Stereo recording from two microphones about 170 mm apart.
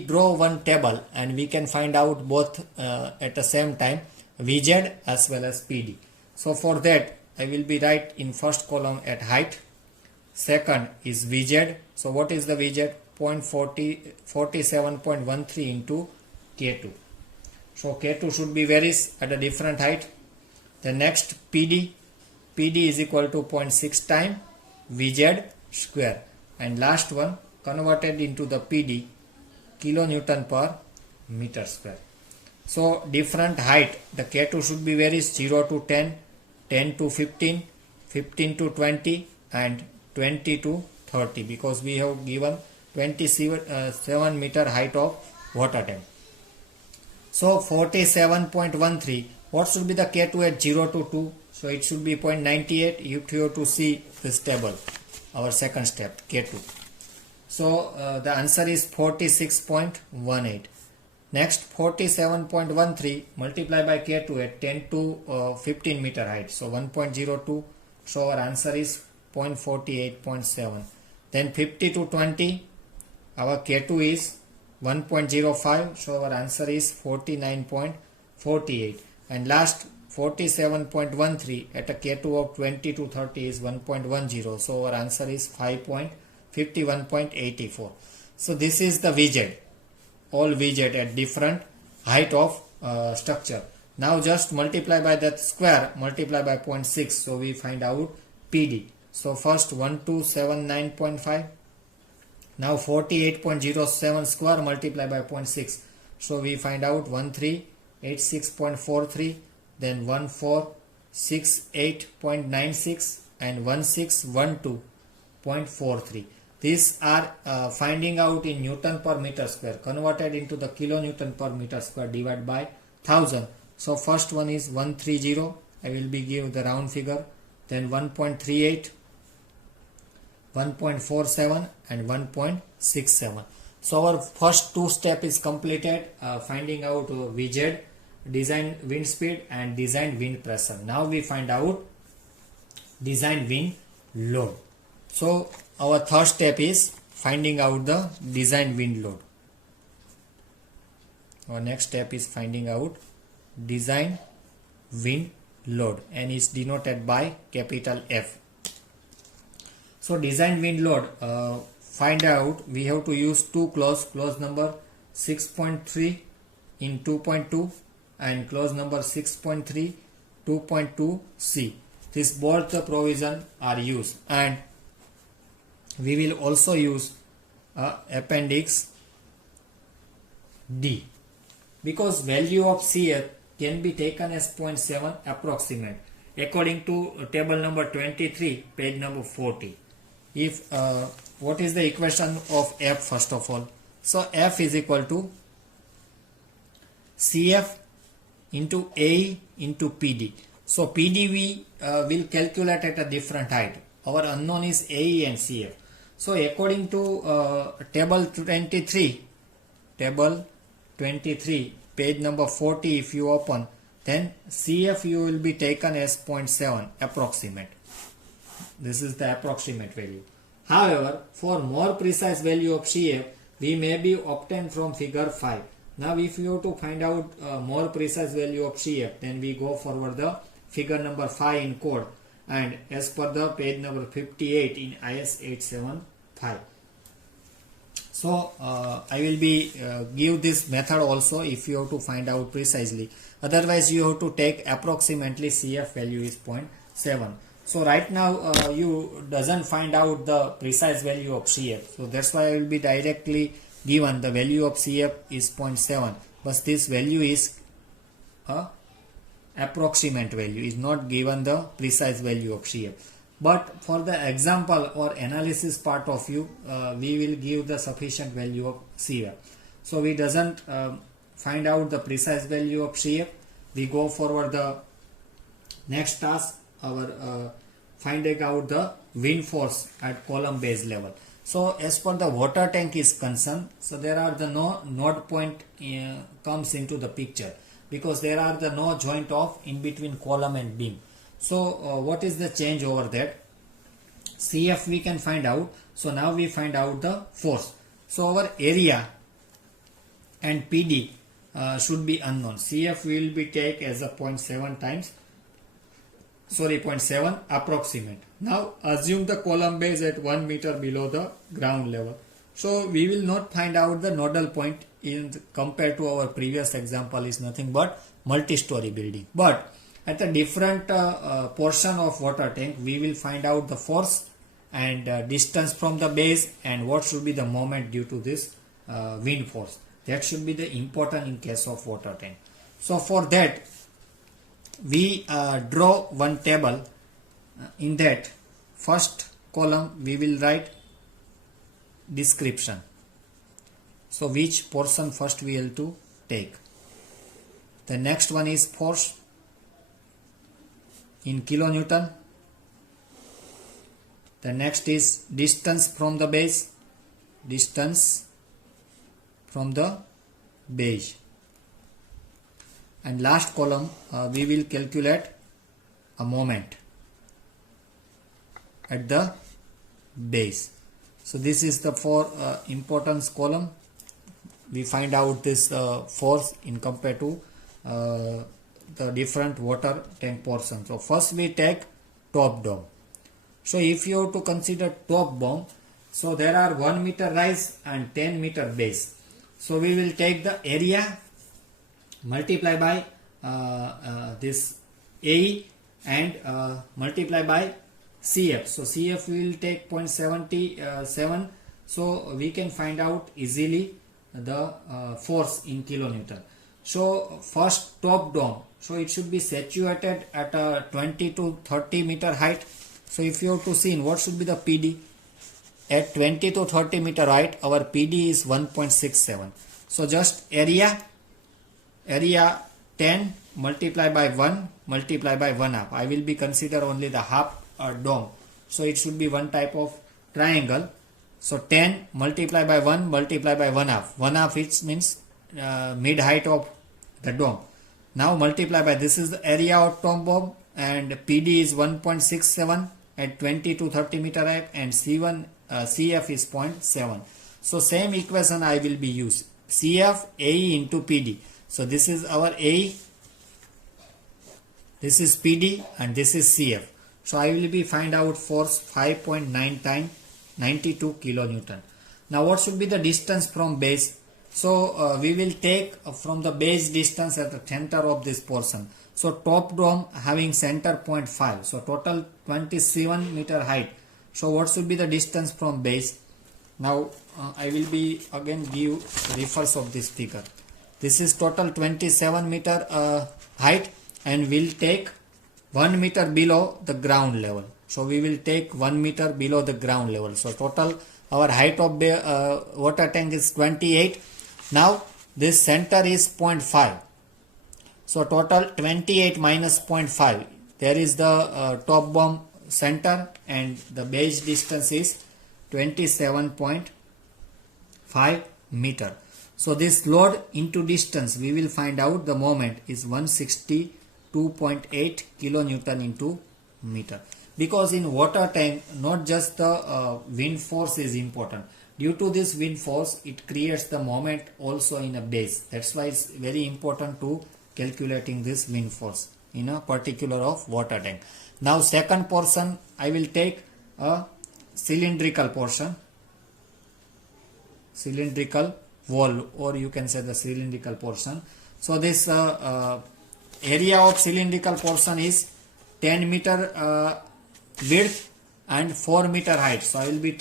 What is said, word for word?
draw one table and we can find out both uh, at the same time V Z as well as P D. So for that I will be write in first column at height, second is V Z. So what is the V Z? zero point four zero, forty-seven point one three into K two. So K two should be varies at a different height. The next P D, P D is equal to zero point six times V Z square. And last one converted into the P D, kilonewton per meter square. So different height, the K two should be varies zero to ten, ten to fifteen, fifteen to twenty and twenty to thirty, because we have given twenty-seven meter height of water tank. So forty-seven point one three, what should be the K two at zero to two? So it should be zero point nine eight. You have to see this table, our second step, K two. So uh, the answer is forty-six point one eight. Next, forty-seven point one three multiplied by K two at ten to fifteen meter height. So one point zero two. So our answer is zero point four eight point seven. Then fifty to twenty, our K two is one point zero five. So our answer is forty-nine point four eight. And last, forty-seven point one three at a K two of twenty to thirty is one point one zero. So our answer is five point five one point eight four. So this is the V Z, all V Z at different height of uh, structure. Now just multiply by that square, multiply by zero point six. So we find out P D. So first one two seven nine point five. Now forty-eight point zero seven square multiply by zero point six. So we find out one three eight six point four three. Then one four six eight point nine six and one six one two point four three. These are uh, finding out in Newton per meter square, converted into the kilonewton per meter square divided by one thousand. So first one is one hundred thirty. I will be give the round figure. Then one point three eight, one point four seven and one point six seven. So our first two step is completed, uh, finding out uh, V Z, design wind speed and design wind pressure. Now we find out design wind load. So our third step is finding out the design wind load. Our next step is finding out design wind load, and is denoted by capital F. So design wind load, uh, find out, we have to use two clause, clause number six point three in two point two and clause number six point three two point two C. This both the provision are used, and we will also use uh, appendix D, because value of C F can be taken as zero point seven approximate according to table number twenty-three, page number forty. If uh, what is the equation of F first of all? So F is equal to C F into A into P D. So P D we uh, will calculate at a different height. Our unknown is A E and C F. So according to uh, table twenty-three, table twenty-three, page number forty, if you open, then C F you will be taken as zero point seven approximate. This is the approximate value. However, for more precise value of C F, we may be obtained from figure five. Now if you have to find out uh, more precise value of C F, then we go forward the figure number five in code, and as per the page number fifty-eight in I S eight seventy-five. So uh, I will be uh, give this method also if you have to find out precisely. Otherwise you have to take approximately C F value is zero point seven. So right now uh, you doesn't find out the precise value of C F. So that's why I will be directly given the value of C F is zero point seven. But this value is a approximate value, is not given the precise value of C F. But for the example or analysis part of you, uh, we will give the sufficient value of C F. So we doesn't uh, find out the precise value of C F. We go forward the next task, our uh, finding out the wind force at column base level. So as per the water tank is concerned, so there are the no node point uh, comes into the picture, because there are the no joint of in between column and beam. So uh, what is the change over there? C F we can find out. So now we find out the force. So our area and P D uh, should be unknown. C F will be take as a zero point seven times, sorry zero point seven approximate. Now assume the column base at one meter below the ground level. So we will not find out the nodal point in compared to our previous example is nothing but multi-story building. But at a different uh, uh, portion of water tank we will find out the force and uh, distance from the base and what should be the moment due to this uh, wind force. That should be the important in case of water tank. So for that we uh, draw one table. Uh, in that first column we will write description. So which portion first we have to take. The next one is force in kilonewton. The next is distance from the base. Distance from the base. And last column uh, we will calculate a moment at the base. So this is the four uh, importance column. We find out this uh, force in compared to uh, the different water tank portion. So first we take top dome. So if you have to consider top dome, so there are one meter rise and ten meter base. So we will take the area multiply by uh, uh, this A E and uh, multiply by C F. So C F we will take zero point seven seven. So we can find out easily the uh, force in kilonewton. So first top dome. So it should be situated at a twenty to thirty meter height. So if you have to see what should be the P D at twenty to thirty meter height, our P D is one point six seven. So just area area ten multiply by one multiply by one half. I will be consider only the half uh, dome. So it should be one type of triangle. So ten multiply by one multiply by one half. one half it means uh, mid height of the dome. Now multiply by, this is the area of top dome and P D is one point six seven at twenty to thirty meter height and C one uh, C F is zero point seven. So same equation I will be used. C F A E into P D. So this is our A E, this is P D and this is C F. So I will be find out force five point nine times ninety-two kilonewton. Now what should be the distance from base? So uh, we will take uh, from the base distance at the center of this portion. So top dome having center zero point five. So total twenty-seven meter height. So what should be the distance from base? Now uh, I will be again give reverse of this figure. This is total twenty-seven meter uh, height and will take one meter below the ground level. So we will take one meter below the ground level. So total our height of the uh, water tank is twenty-eight. Now this center is zero point five. So total twenty-eight minus zero point five. There is the uh, top dome center and the base distance is twenty-seven point five meter. So this load into distance we will find out the moment is one hundred sixty-two point eight kilonewton into meter. Because in water tank not just the uh, wind force is important. Due to this wind force it creates the moment also in a base. That's why it's very important to calculating this wind force in a particular of water tank. Now second portion I will take a cylindrical portion, cylindrical wall, or you can say the cylindrical portion. So this uh, uh, area of cylindrical portion is ten meter uh, width and four meter height. So I will be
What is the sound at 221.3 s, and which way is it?
Speech, 65° right (ahead or behind).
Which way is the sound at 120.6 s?
55° right (ahead or behind).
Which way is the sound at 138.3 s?
55° right (ahead or behind).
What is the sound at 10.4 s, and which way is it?
Speech, 55° right (ahead or behind).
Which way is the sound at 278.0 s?
60° right (ahead or behind).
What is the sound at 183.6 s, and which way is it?
Speech, 60° right (ahead or behind).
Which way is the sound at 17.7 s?
65° right (ahead or behind).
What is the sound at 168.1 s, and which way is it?
Speech, 60° right (ahead or behind).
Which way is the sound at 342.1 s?
55° right (ahead or behind).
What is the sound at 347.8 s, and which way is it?
Speech, 60° right (ahead or behind).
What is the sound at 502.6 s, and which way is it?
Speech, 55° right (ahead or behind).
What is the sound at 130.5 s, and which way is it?
Speech, 65° right (ahead or behind).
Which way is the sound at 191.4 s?
60° right (ahead or behind).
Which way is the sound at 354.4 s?
60° right (ahead or behind).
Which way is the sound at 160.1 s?
55° right (ahead or behind).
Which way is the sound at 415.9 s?
50° right (ahead or behind).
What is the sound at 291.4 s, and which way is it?
Speech, 60° right (ahead or behind).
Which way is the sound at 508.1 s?
60° right (ahead or behind).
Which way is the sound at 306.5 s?
60° right (ahead or behind).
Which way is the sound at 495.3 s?
45° right (ahead or behind).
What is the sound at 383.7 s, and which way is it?
Speech, 55° right (ahead or behind).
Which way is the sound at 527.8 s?
60° right (ahead or behind).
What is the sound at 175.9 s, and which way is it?
Speech, 60° right (ahead or behind).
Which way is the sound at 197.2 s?
60° right (ahead or behind).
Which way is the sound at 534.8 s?
55° right (ahead or behind).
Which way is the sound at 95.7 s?
55° right (ahead or behind).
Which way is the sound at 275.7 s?
60° right (ahead or behind).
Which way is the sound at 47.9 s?
55° right (ahead or behind).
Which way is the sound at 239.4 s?
55° right (ahead or behind).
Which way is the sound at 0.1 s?
50° right (ahead or behind).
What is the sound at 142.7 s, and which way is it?
Speech, 50° right (ahead or behind).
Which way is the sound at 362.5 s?
60° right (ahead or behind).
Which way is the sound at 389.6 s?
55° right (ahead or behind).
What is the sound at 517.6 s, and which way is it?
Speech, 50° right (ahead or behind).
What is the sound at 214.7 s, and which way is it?
Speech, 60° right (ahead or behind).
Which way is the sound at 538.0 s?
60° right (ahead or behind).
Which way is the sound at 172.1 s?
55° right (ahead or behind).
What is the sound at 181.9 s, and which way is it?
Speech, 50° right (ahead or behind).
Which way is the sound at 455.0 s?
50° right (ahead or behind).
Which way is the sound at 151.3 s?
60° right (ahead or behind).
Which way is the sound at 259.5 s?
60° right (ahead or behind).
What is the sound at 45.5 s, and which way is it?
Speech, 50° right (ahead or behind).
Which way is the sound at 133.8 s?
40° right (ahead or behind).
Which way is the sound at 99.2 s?
60° right (ahead or behind).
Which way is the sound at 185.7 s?
60° right (ahead or behind).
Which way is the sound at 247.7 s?
60° right (ahead or behind).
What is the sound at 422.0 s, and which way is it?
Speech, 55° right (ahead or behind).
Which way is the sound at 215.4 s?
60° right (ahead or behind).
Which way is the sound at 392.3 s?
60° right (ahead or behind).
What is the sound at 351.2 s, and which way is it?
Speech, 60° right (ahead or behind).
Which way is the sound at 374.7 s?
45° right (ahead or behind).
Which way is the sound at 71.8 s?
60° right (ahead or behind).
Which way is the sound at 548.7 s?
50° right (ahead or behind).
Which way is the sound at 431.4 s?
60° right (ahead or behind).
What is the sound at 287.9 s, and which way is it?
Speech, 55° right (ahead or behind).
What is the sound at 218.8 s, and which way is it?
Speech, 60° right (ahead or behind).